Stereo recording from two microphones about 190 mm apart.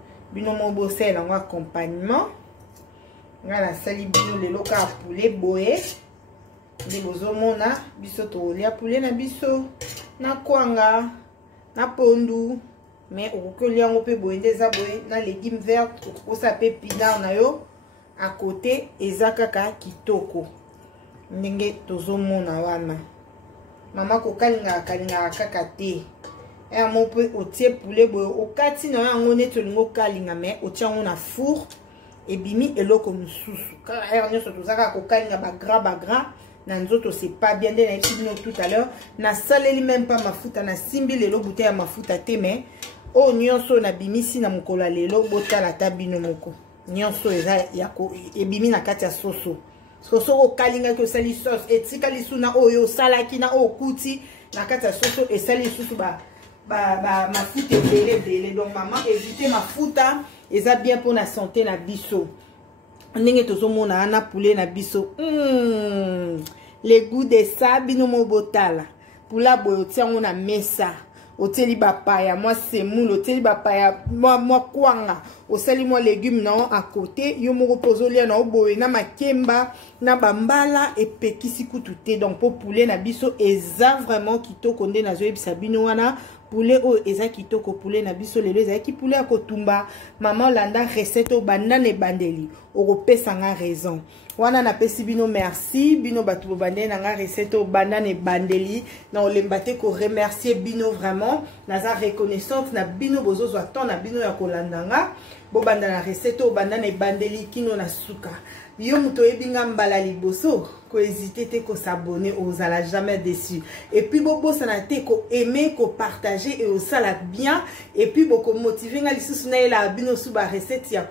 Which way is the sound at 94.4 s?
20° left (ahead or behind).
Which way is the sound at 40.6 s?
55° left (ahead or behind).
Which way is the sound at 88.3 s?
40° left (ahead or behind).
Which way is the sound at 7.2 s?
50° left (ahead or behind).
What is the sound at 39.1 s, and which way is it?
Speech, 50° left (ahead or behind).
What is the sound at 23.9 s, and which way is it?
Speech, 45° left (ahead or behind).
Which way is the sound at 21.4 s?
45° left (ahead or behind).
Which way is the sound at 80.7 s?
45° left (ahead or behind).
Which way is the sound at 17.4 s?
45° left (ahead or behind).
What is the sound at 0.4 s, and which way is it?
Dishes, 45° left (ahead or behind).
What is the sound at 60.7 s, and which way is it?
A woman's voice, 50° left (ahead or behind).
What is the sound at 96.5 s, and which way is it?
Speech, 10° right (ahead or behind).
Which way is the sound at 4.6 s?
50° left (ahead or behind).